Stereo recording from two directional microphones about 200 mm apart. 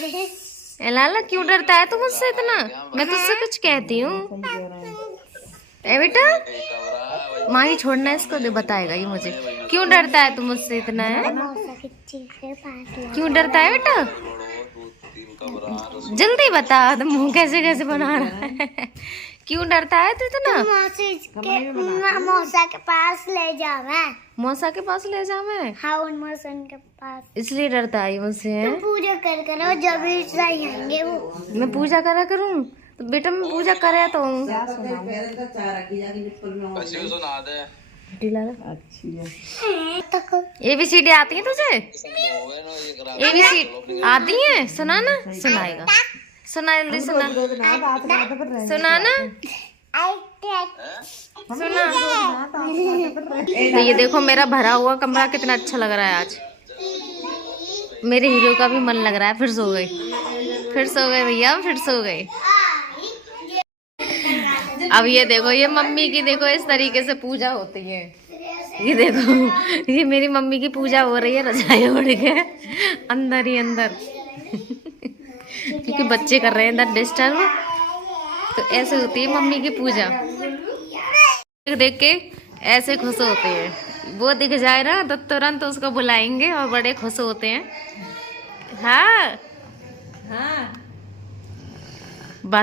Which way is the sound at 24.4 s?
5° right (ahead or behind).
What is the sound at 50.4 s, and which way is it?
A woman's voice, 5° left (ahead or behind).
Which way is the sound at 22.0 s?
10° left (ahead or behind).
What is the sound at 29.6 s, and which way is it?
A woman's voice, 5° right (ahead or behind).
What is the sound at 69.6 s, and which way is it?
A woman's voice, 5° left (ahead or behind).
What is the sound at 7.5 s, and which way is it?
Speech, 10° left (ahead or behind).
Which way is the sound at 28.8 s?
20° right (ahead or behind).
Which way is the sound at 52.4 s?
20° left (ahead or behind).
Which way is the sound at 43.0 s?
5° left (ahead or behind).